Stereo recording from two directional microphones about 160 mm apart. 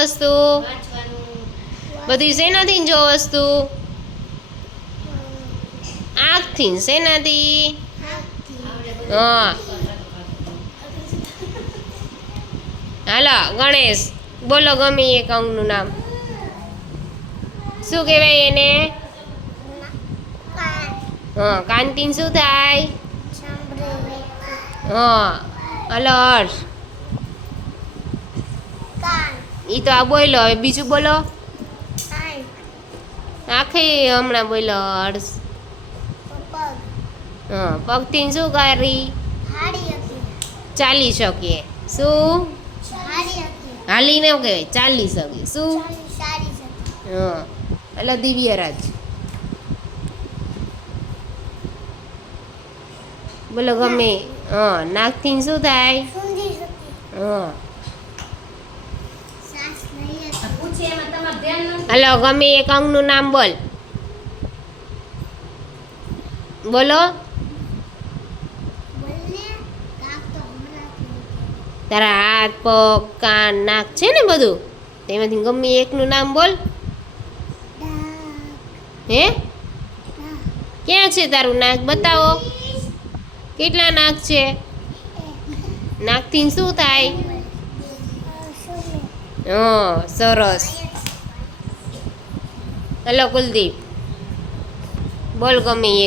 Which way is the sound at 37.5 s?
10° right (ahead or behind).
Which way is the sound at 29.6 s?
10° right (ahead or behind).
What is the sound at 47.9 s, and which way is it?
A woman's voice, 20° right (ahead or behind).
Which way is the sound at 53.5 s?
15° right (ahead or behind).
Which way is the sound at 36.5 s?
10° right (ahead or behind).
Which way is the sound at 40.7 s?
5° right (ahead or behind).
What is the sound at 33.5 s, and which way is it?
A woman's voice, centre (ahead or behind).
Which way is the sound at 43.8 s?
Centre (ahead or behind).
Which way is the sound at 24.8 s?
Centre (ahead or behind).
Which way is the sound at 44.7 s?
15° left (ahead or behind).